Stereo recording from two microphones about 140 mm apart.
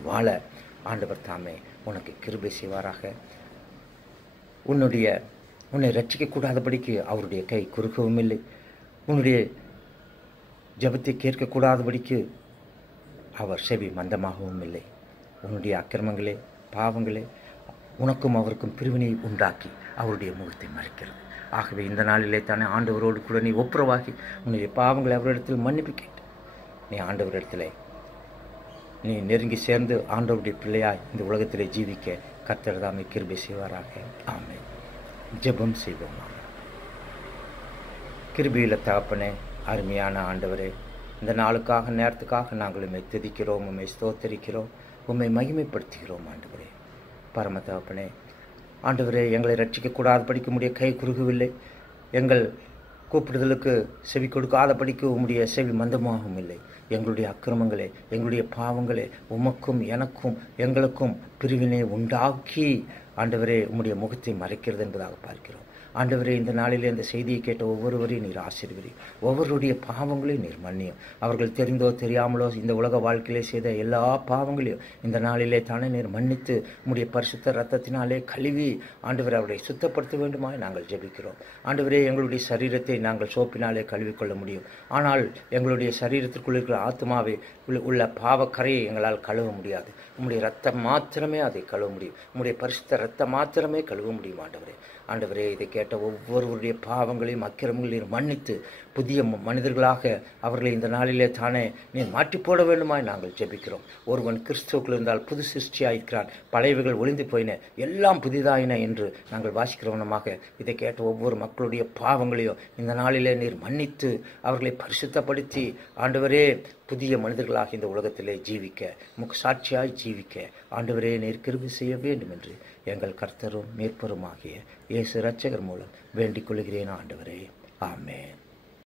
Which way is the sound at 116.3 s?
10° left (ahead or behind).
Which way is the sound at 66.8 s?
70° right (ahead or behind).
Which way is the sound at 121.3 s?
70° right (ahead or behind).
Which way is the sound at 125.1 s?
10° left (ahead or behind).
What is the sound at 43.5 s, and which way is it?
A man's voice, 10° left (ahead or behind).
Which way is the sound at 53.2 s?
70° right (ahead or behind).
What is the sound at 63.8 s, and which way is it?
Speech, 10° left (ahead or behind).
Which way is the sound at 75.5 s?
10° left (ahead or behind).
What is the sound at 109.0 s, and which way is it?
A man's voice, 10° left (ahead or behind).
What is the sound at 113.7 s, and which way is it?
Speech, 90° right.